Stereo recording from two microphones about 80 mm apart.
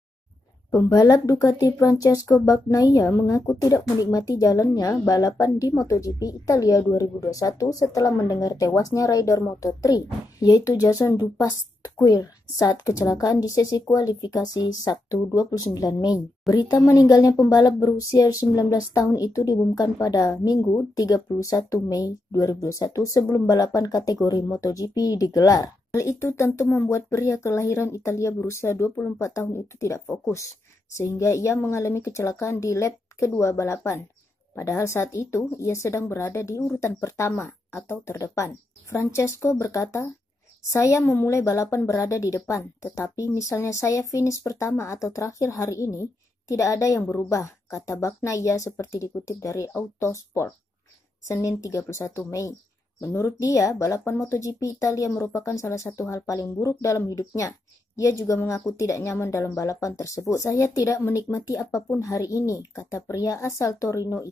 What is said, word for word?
Pembalap Ducati Francesco Bagnaia mengaku tidak menikmati jalannya balapan di MotoGP Italia dua ribu dua puluh satu setelah mendengar tewasnya rider Moto tiga, yaitu Jason Dupasquier, saat kecelakaan di sesi kualifikasi Sabtu dua puluh sembilan Mei. Berita meninggalnya pembalap berusia sembilan belas tahun itu diumumkan pada Minggu tiga puluh satu Mei dua ribu dua puluh satu sebelum balapan kategori MotoGP digelar. Hal itu tentu membuat pria kelahiran Italia berusia dua puluh empat tahun itu tidak fokus, sehingga ia mengalami kecelakaan di lap kedua balapan. Padahal saat itu ia sedang berada di urutan pertama atau terdepan. Francesco berkata, "Saya memulai balapan berada di depan, tetapi misalnya saya finish pertama atau terakhir hari ini, tidak ada yang berubah," kata Bagnaia seperti dikutip dari Autosport, Senin tiga puluh satu Mei. Menurut dia, balapan MotoGP Italia merupakan salah satu hal paling buruk dalam hidupnya. Dia juga mengaku tidak nyaman dalam balapan tersebut. "Saya tidak menikmati apapun hari ini," kata pria asal Torino itu.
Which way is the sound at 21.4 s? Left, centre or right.
Left.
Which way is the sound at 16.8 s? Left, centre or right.
Left.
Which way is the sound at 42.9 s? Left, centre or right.
Left.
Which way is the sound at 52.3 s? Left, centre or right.
Left.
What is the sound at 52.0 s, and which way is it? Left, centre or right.
Speech, left.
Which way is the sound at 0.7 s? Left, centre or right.
Left.